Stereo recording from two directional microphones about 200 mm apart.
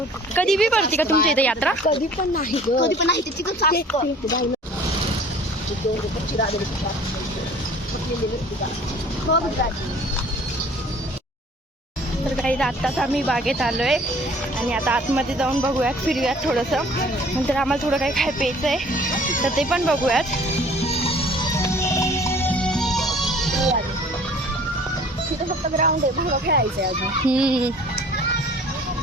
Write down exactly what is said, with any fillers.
कधी बी भरती का तुमच्या इथे यात्रा? कधी पण नाही कधी पण नाही चिकन तर काही आत्ताच आम्ही बागेत आलोय आणि आता आतमध्ये जाऊन बघूयात, फिरूयात थोडंसं. नंतर आम्हाला थोडं काही काय प्यायचं आहे तर ते पण बघूयात. तिथं फक्त ग्राउंड आहे, भांग खेळायचं आहे अजून.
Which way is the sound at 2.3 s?
45° left (ahead or behind).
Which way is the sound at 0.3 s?
5° left (ahead or behind).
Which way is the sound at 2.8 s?
60° left (ahead or behind).